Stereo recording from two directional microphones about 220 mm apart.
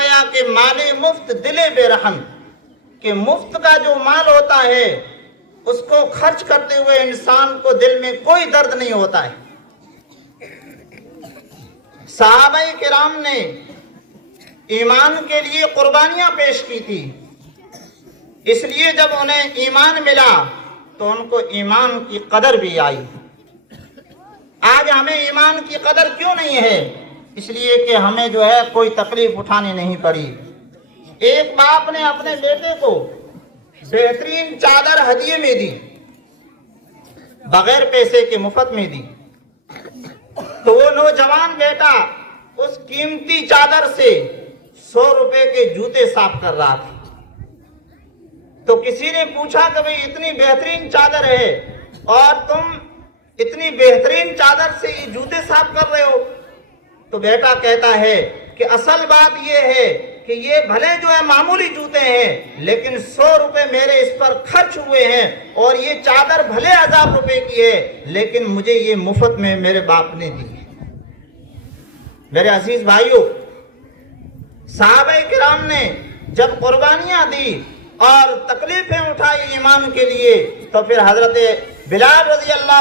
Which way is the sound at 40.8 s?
50° right (ahead or behind).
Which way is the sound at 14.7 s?
50° right (ahead or behind).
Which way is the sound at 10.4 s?
40° left (ahead or behind).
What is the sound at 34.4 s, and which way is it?
A man's voice, 45° right (ahead or behind).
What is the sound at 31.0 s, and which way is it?
A man's voice, 25° right (ahead or behind).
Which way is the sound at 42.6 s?
50° right (ahead or behind).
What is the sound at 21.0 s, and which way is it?
A man's voice, 55° right (ahead or behind).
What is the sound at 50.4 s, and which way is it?
A man's voice, 50° right (ahead or behind).